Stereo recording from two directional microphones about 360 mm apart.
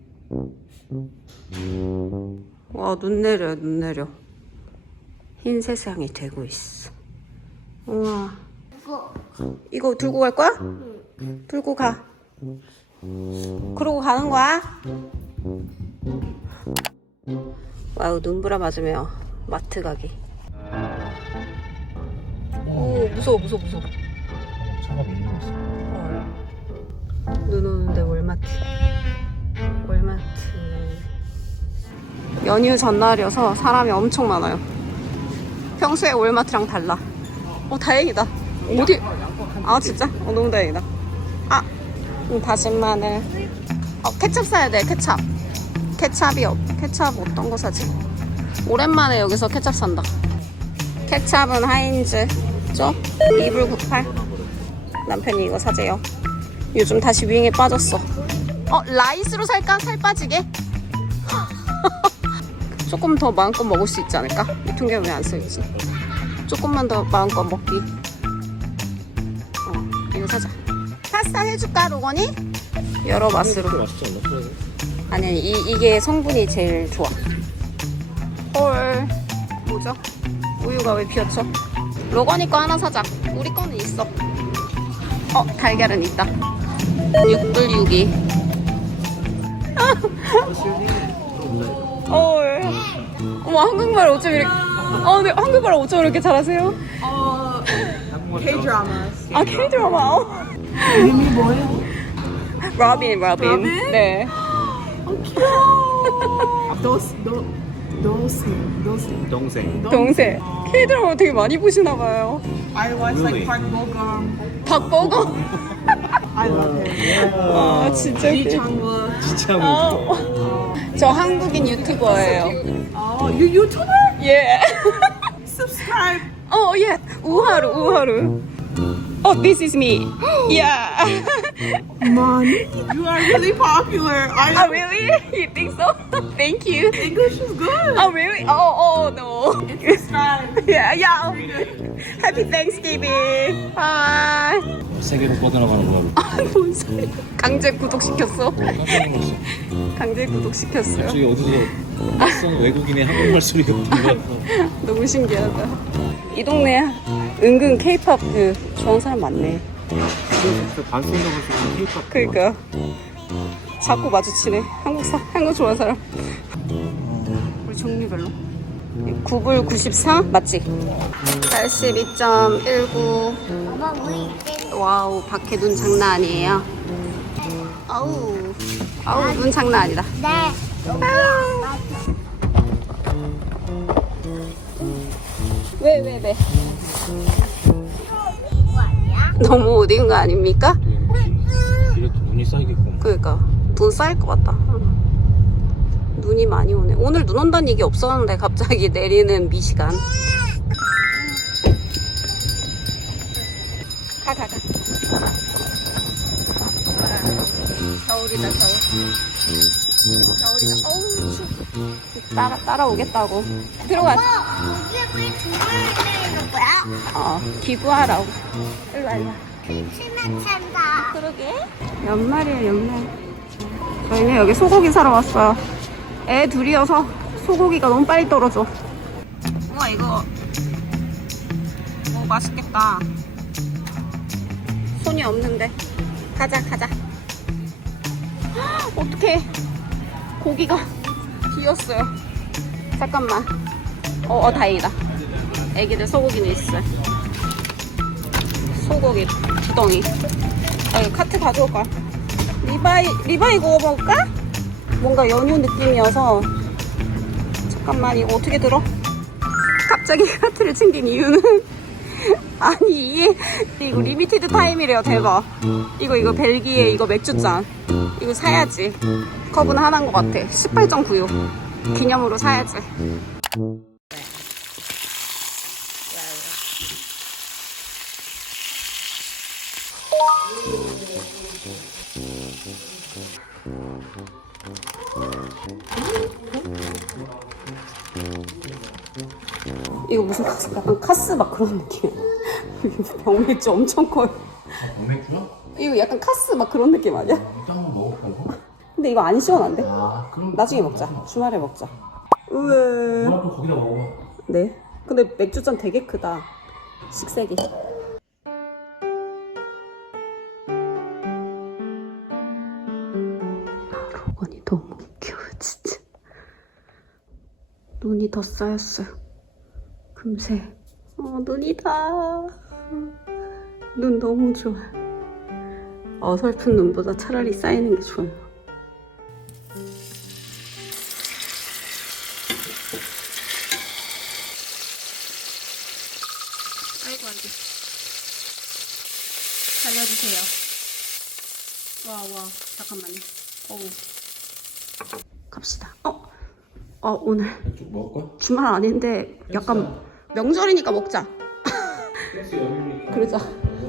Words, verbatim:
와, 눈 내려, 눈 내려. 흰 세상이 되고 있어. 우와. 이거, 이거 들고 갈 거야? 응. 들고 가. 그러고 가는 거야? 와우, 눈보라 맞으며 마트 가기. 오, 무서워, 무서워, 무서워. 차가 밀리고 있어. 눈 오는데 월마트. 월마트. 연휴 전날이어서 사람이 엄청 많아요. 평소에 월마트랑 달라. 어, 다행이다. 어디? 아, 진짜? 어, 너무 다행이다. 아, 음, 다진 마늘. 어, 케찹 사야 돼, 케찹. 케찹이 없. 케찹 어떤 거 사지? 오랜만에 여기서 케찹 산다. 케찹은 하인즈. 죠? 이 불 구십팔. 남편이 이거 사재요. 요즘 다시 유행에 빠졌어. 어, 라이스로 살까? 살 빠지게? 조금 더 마음껏 먹을 수 있지 않을까? 유통기한 왜 안 써있지? 조금만 더 마음껏 먹기. 어, 이거 사자. 파스타 해줄까, 로건이? 여러 맛으로. 맛있지 않나? 아니, 이, 이게 성분이 제일 좋아. 헐. 뭐죠? 우유가 왜 비었죠? 로건이 거 하나 사자. 우리 거는 있어. 어, 달걀은 있다. 육 불 육이. 헐. 어머, 한국말 어쩜 이렇게. 어, 네, 한국말 어쩜 이렇게 잘하세요? 어, K-드라마. 아, K-드라마. 어. 이름이 뭐예요? 로빈, 로빈. 로빈? 네. 어, 귀여워. 도스, 도, 도스, 도스. 동생. 동생. K-드라마 되게 많이 보시나봐요. I watch like Park Bo-gum. 박보검? I love him. 아, 진짜. 지창욱. 지창욱. 저 한국인 유튜버예요. 어, 유 유튜버? 예. Subscribe. 어, 예. 우하루, 우하루. Oh, this is me. Yeah. Man, you are really popular. I oh, really? You think so? Thank you. English is good. Oh, really? Oh, oh, no. It's subscribe. Yeah, yeah. Happy Thanksgiving. Bye. 세계 못 빠져나가는 거야. 아, 뭔 소리야. 강제 구독시켰어. 강제 구독시켰어요. 갑자기 어디서 낯선 외국인의 한국말 소리가 들려서 너무 신기하다. 이 동네 은근 K-팝 그 좋아하는 사람 많네. 반송도 볼 수 있는 K-팝. 그러니까 자꾸 마주치네. 한국 사 한국 좋아하는 사람. 우리 종류별로. 구 불 구십사 맞지? 팔십이 점 일구. 와우, 밖에 눈 장난 아니에요. 아우, 아우, 눈 장난 아니다. 네. 아우. 왜, 왜, 왜? 너무 못 익은 거 아닙니까? 이렇게 눈이 쌓이겠구나. 그러니까 눈 쌓일 것 같다. 눈이 많이 오네. 오늘 눈 온다는 얘기 없었는데 갑자기 내리는 미시간. 가, 가, 가. 겨울이다, 겨울. 겨울이다. 어우, 추워. 따라, 따라오겠다고. 들어가. 이게 왜 주문을 내는 거야? 어, 기부하라고. 일로 와, 일로 와. 크리스마스 찬다. 그러게. 연말이야, 연말. 저희는 여기 소고기 사러 왔어요. 애 둘이어서 소고기가 너무 빨리 떨어져. 우와, 이거. 오, 맛있겠다. 손이 없는데. 가자, 가자. 어떡해. 고기가 비었어요. 잠깐만. 어, 어, 다행이다. 애기들 소고기는 있어요. 소고기 두덩이. 아, 카트 가져올 거야. 리바이, 리바이 구워 먹을까? 뭔가 연유 느낌이어서. 잠깐만, 이거 어떻게 들어? 갑자기 카트를 챙긴 이유는? 아니, 이게, 이거 리미티드 타임이래요. 대박. 이거, 이거 벨기에 이거 맥주잔. 이거 사야지. 컵은 하나인 것 같아. 십팔 점 구육. 기념으로 사야지. 이거 무슨 약간 카스 막 그런 느낌이야. 병맥주 엄청 커요. 병맥주야? 이거 약간 카스 막 그런 느낌 아니야? 일단 한번 먹어볼까 이거? 근데 이거 안 시원한데? 아, 그럼 나중에 먹자. 주말에 먹자. 우에. 뭐야 또 거기다 먹어. 네. 근데 맥주잔 되게 크다. 식색이. 로건이 너무 귀여워 진짜. 눈이 더 쌓였어요. 금세. 어, 눈이다. 눈 너무 좋아. 어설픈 눈보다 차라리 쌓이는 게 좋아요. 아이고, 안 돼. 살려주세요. 와, 와. 잠깐만요. 어우. 갑시다. 어? 어, 오늘. 먹을까? 주말 아닌데 약간 명절이니까 먹자. 그러자.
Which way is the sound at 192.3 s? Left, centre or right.
Left.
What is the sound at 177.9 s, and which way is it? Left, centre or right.
Speech, centre.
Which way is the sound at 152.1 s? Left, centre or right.
Centre.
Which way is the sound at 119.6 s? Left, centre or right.
Centre.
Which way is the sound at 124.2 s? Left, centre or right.
Centre.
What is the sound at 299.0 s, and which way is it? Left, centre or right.
A woman's voice, centre.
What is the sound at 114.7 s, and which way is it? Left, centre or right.
Speech, centre.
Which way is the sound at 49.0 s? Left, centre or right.
Centre.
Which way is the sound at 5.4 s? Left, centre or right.
Centre.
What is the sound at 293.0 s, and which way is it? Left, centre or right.
A woman's voice, centre.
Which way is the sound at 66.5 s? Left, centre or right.
Centre.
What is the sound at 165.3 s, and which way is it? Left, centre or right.
A woman's voice, centre.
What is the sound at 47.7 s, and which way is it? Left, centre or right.
Speech, centre.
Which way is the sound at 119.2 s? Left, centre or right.
Centre.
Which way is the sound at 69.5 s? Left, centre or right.
Centre.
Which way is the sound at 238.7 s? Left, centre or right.
Centre.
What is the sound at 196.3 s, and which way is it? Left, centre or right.
Speech, centre.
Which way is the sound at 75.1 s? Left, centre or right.
Centre.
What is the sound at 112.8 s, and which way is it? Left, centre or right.
A man's voice, left.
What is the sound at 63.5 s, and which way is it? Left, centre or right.
Speech, centre.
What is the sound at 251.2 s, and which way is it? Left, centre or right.
Speech, centre.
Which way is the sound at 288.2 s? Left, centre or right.
Centre.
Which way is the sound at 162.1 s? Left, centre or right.
Centre.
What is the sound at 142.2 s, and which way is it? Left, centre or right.
Speech, centre.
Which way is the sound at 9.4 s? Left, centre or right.
Centre.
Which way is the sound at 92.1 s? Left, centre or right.
Centre.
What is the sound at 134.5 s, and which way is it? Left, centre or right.
Speech, centre.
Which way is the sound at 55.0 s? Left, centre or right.
Centre.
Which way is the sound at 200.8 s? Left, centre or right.
Centre.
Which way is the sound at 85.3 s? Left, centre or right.
Centre.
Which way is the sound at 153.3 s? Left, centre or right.
Centre.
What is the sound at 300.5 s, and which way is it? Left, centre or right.
A woman's voice, centre.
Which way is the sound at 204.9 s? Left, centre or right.
Centre.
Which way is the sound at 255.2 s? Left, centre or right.
Centre.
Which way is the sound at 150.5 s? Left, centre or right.
Centre.